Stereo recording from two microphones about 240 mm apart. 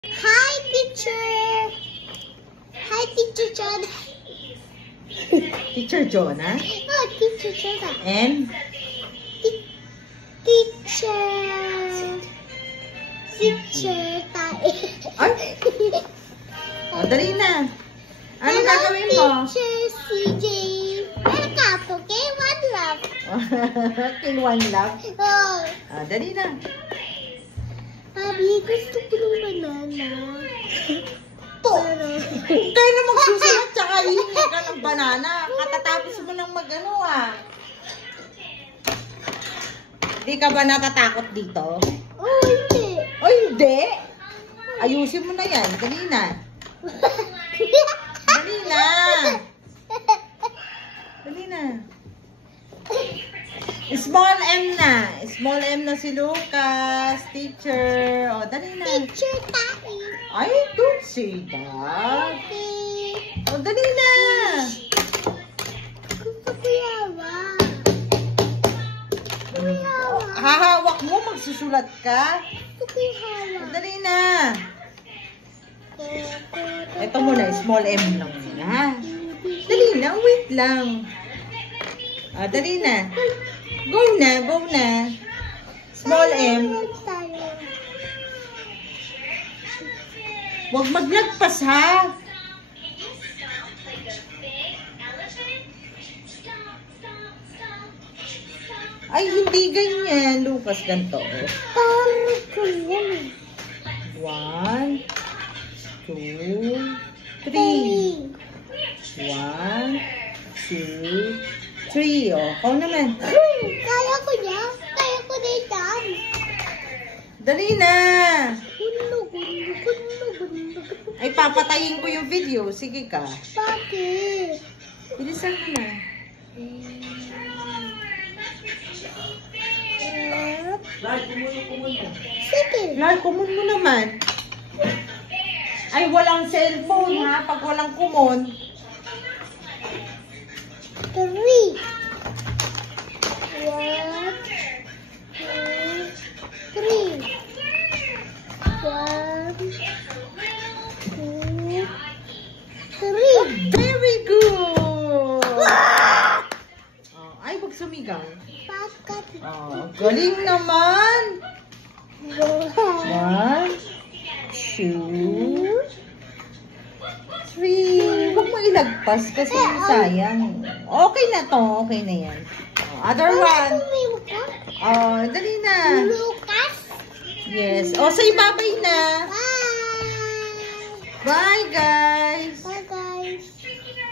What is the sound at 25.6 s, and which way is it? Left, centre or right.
A woman's voice, centre.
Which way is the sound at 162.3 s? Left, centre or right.
Centre.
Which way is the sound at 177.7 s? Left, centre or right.
Centre.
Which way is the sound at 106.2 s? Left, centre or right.
Centre.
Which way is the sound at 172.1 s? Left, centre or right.
Centre.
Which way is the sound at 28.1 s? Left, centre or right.
Centre.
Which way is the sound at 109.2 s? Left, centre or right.
Centre.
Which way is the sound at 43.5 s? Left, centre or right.
Centre.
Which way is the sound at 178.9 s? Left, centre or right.
Centre.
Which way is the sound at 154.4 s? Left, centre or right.
Centre.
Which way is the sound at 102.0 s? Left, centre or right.
Centre.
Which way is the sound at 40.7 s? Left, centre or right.
Centre.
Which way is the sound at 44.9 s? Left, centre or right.
Centre.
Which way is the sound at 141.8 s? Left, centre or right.
Centre.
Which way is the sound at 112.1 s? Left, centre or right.
Centre.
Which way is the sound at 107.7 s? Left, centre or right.
Centre.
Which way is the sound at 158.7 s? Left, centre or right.
Centre.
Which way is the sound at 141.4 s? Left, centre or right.
Centre.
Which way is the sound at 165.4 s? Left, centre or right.
Centre.